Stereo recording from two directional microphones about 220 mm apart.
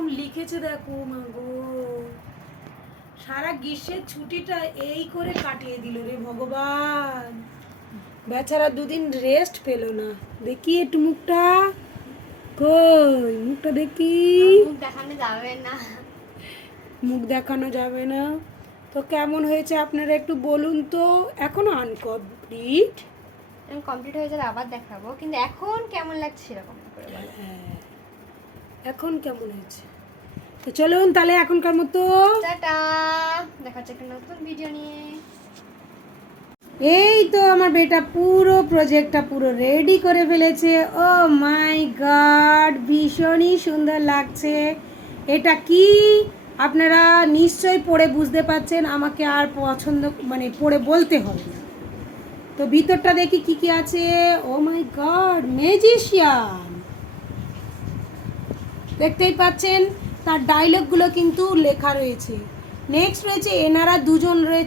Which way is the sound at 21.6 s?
35° left (ahead or behind).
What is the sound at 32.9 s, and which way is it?
A woman's voice, 5° left (ahead or behind).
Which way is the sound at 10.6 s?
35° left (ahead or behind).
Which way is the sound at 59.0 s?
20° left (ahead or behind).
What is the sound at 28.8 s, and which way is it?
Speech, 35° left (ahead or behind).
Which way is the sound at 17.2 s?
35° left (ahead or behind).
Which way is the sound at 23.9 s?
15° left (ahead or behind).